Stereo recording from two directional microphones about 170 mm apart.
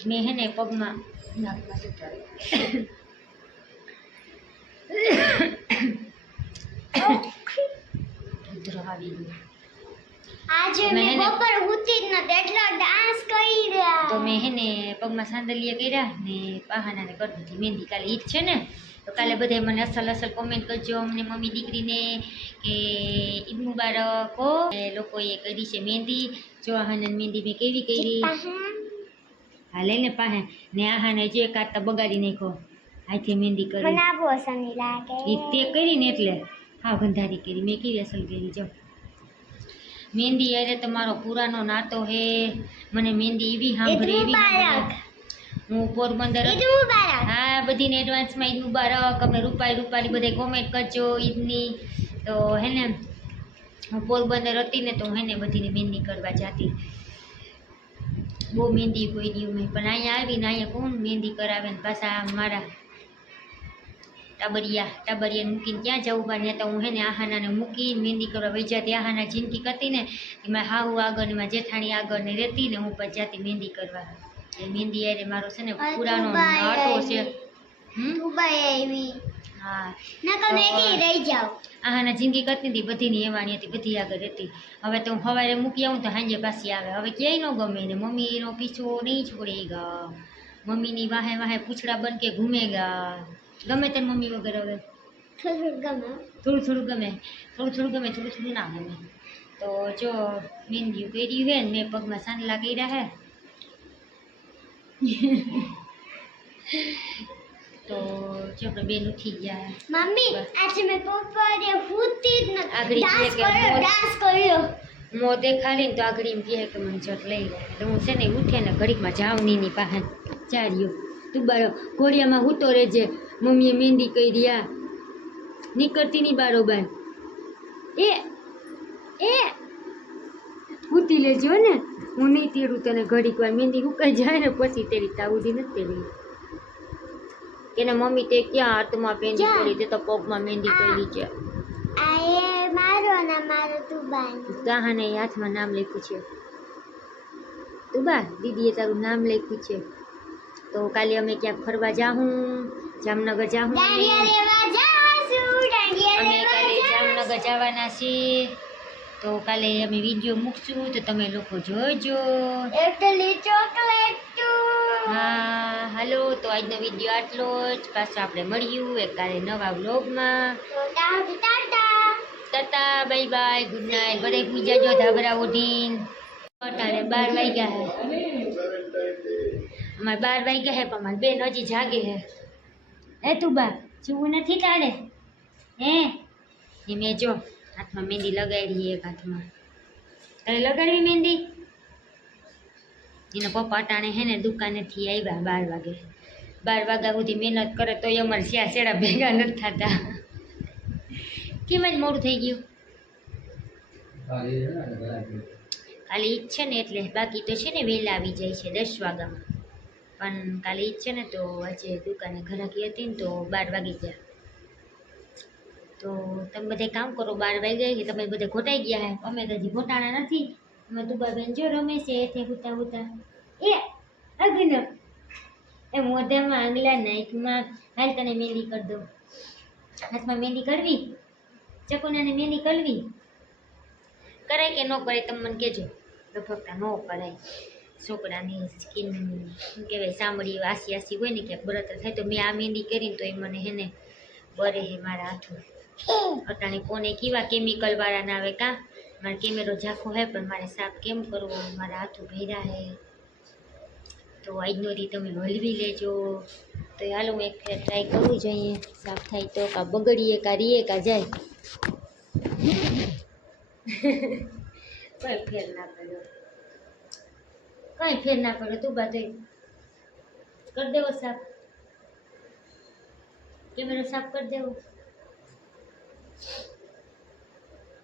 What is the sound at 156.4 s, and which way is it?
Child singing, 5° right (ahead or behind).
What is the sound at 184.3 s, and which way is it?
A woman's voice, 35° right (ahead or behind).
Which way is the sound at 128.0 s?
45° left (ahead or behind).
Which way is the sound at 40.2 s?
5° left (ahead or behind).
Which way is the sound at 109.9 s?
30° left (ahead or behind).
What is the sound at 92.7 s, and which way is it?
A woman's voice, centre (ahead or behind).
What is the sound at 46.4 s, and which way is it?
A child's voice, 35° left (ahead or behind).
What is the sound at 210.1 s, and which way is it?
A woman's voice, 5° left (ahead or behind).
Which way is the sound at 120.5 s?
50° left (ahead or behind).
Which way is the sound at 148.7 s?
Centre (ahead or behind).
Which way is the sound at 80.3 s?
30° left (ahead or behind).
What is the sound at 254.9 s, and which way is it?
A woman's voice, 10° left (ahead or behind).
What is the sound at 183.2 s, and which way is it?
A woman's voice, 15° right (ahead or behind).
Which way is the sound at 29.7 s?
40° right (ahead or behind).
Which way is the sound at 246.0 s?
25° left (ahead or behind).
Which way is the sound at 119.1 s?
25° left (ahead or behind).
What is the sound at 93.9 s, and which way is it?
A man's voice, 30° right (ahead or behind).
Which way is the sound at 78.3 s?
20° left (ahead or behind).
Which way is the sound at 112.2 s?
30° left (ahead or behind).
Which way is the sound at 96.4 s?
20° right (ahead or behind).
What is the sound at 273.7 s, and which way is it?
A woman's voice, 20° left (ahead or behind).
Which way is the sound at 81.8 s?
Centre (ahead or behind).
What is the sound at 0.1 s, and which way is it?
A woman's voice, 5° left (ahead or behind).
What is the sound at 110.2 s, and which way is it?
A child's voice, 50° left (ahead or behind).